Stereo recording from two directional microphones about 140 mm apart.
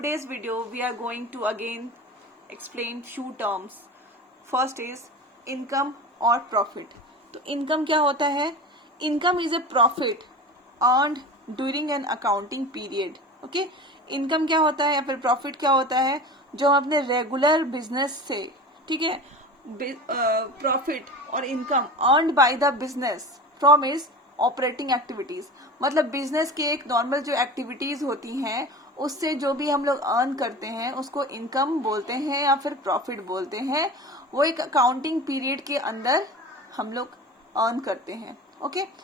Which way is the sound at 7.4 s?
40° right (ahead or behind).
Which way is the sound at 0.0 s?
20° right (ahead or behind).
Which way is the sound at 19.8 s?
90° right.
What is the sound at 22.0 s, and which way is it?
A woman's voice, 35° right (ahead or behind).